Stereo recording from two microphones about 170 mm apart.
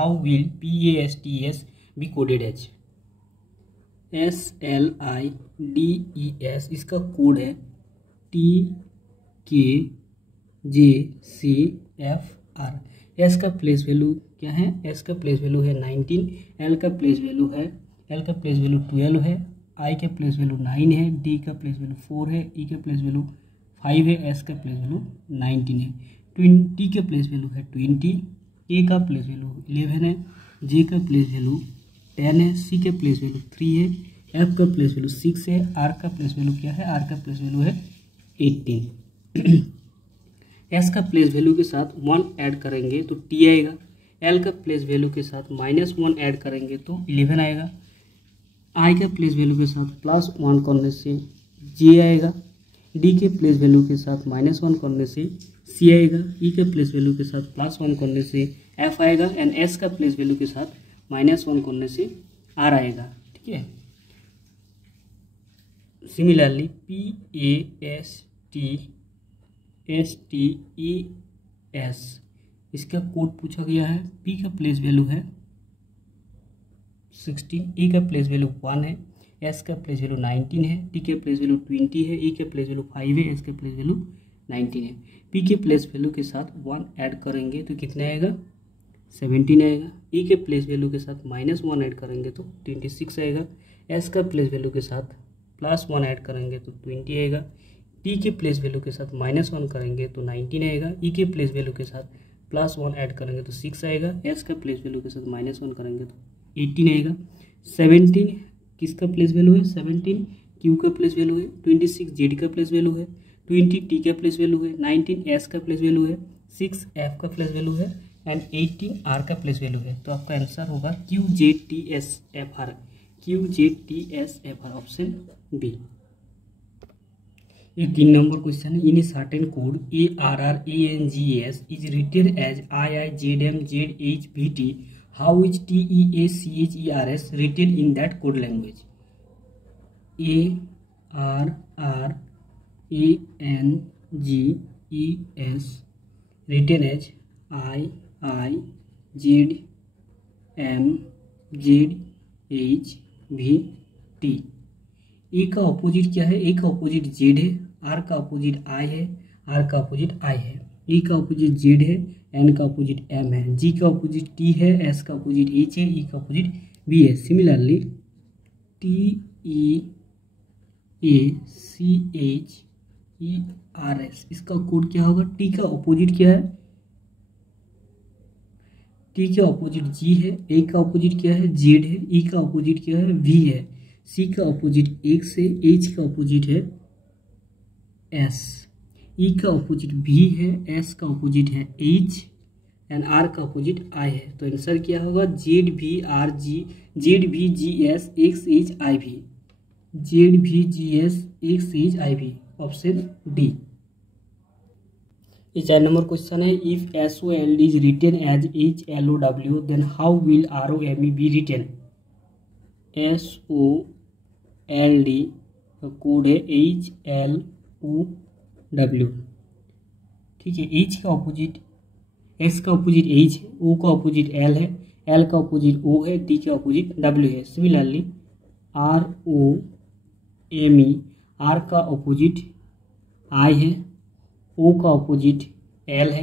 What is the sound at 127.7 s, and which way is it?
Speech, 50° left (ahead or behind).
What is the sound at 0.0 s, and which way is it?
Speech, 40° left (ahead or behind).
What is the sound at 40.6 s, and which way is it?
Speech, 45° left (ahead or behind).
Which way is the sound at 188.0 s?
65° left (ahead or behind).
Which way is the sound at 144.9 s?
55° left (ahead or behind).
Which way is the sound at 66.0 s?
50° left (ahead or behind).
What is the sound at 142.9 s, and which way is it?
Speech, 60° left (ahead or behind).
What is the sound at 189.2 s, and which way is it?
Speech, 65° left (ahead or behind).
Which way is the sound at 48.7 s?
45° left (ahead or behind).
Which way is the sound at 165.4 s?
60° left (ahead or behind).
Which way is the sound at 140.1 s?
60° left (ahead or behind).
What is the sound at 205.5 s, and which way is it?
Speech, 35° left (ahead or behind).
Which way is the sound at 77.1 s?
45° left (ahead or behind).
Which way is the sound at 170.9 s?
65° left (ahead or behind).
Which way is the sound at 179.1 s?
60° left (ahead or behind).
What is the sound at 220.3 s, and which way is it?
Speech, 40° left (ahead or behind).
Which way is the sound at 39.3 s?
45° left (ahead or behind).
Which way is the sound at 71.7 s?
45° left (ahead or behind).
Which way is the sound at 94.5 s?
50° left (ahead or behind).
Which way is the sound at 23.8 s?
45° left (ahead or behind).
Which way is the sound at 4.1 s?
45° left (ahead or behind).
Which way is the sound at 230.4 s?
35° left (ahead or behind).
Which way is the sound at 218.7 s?
35° left (ahead or behind).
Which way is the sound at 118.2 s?
40° left (ahead or behind).